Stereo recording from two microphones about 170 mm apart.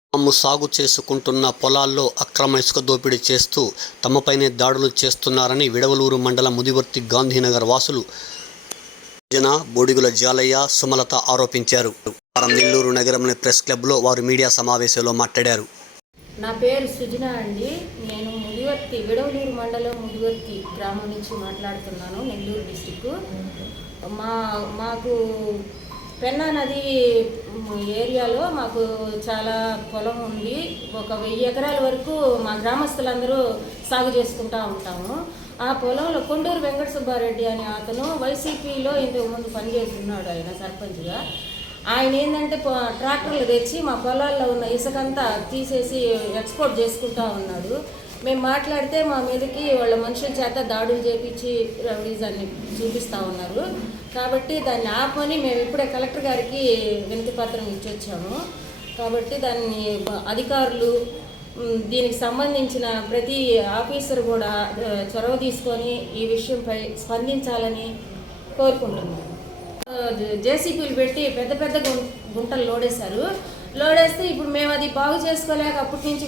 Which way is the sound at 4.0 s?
30° left (ahead or behind).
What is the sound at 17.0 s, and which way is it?
A woman's voice, 10° right (ahead or behind).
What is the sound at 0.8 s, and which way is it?
Speech, 35° left (ahead or behind).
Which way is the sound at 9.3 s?
25° left (ahead or behind).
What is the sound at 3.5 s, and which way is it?
Speech, centre (ahead or behind).